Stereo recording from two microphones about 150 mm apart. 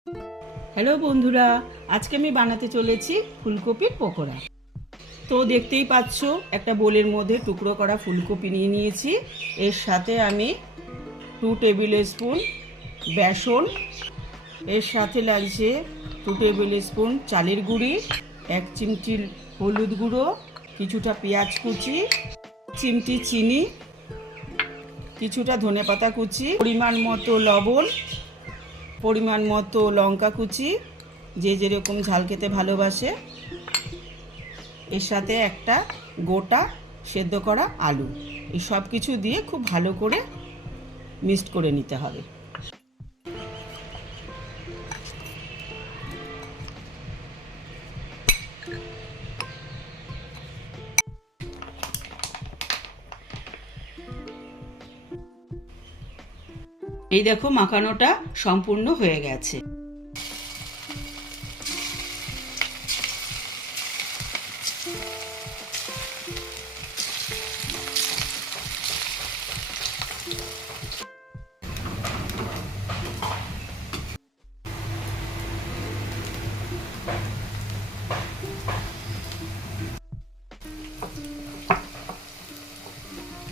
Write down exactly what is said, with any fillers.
Hello বন্ধুরা, আজকে আমি বানাতে চলেছি ফুলকপির পকোড়া। তো দেখতেই পাচ্ছ একটা বোলের মধ্যে টুকরো করা ফুলকপি নিয়ে নিয়েছি। এর সাথে আমি টু টেবিল স্পুন বেসন, এর সাথে লাগছে টু টেবিল স্পুন চালের গুঁড়ি, এক চিমটি হলুদ গুঁড়ো, কিছুটা পেঁয়াজ কুচি, চিমটি চিনি, কিছুটা ধনেপাতা কুচি, পরিমাণ মতো লবণ, পরিমাণ মতো লঙ্কা কুচি, যে যেরকম ঝাল খেতে ভালোবাসে। এর সাথে একটা গোটা সেদ্ধ করা আলু, এই সব কিছু দিয়ে খুব ভালো করে মিক্সড করে নিতে হবে। এই দেখো মাখানোটা সম্পূর্ণ হয়ে গেছে।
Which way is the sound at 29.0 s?
40° right (ahead or behind).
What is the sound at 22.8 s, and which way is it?
Speech, 50° right (ahead or behind).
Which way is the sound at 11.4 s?
50° right (ahead or behind).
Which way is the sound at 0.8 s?
45° right (ahead or behind).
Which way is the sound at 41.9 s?
45° right (ahead or behind).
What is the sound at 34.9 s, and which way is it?
Speech, 40° right (ahead or behind).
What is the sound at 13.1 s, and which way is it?
Speech, 50° right (ahead or behind).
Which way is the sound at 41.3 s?
50° right (ahead or behind).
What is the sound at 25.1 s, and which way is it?
Speech, 55° right (ahead or behind).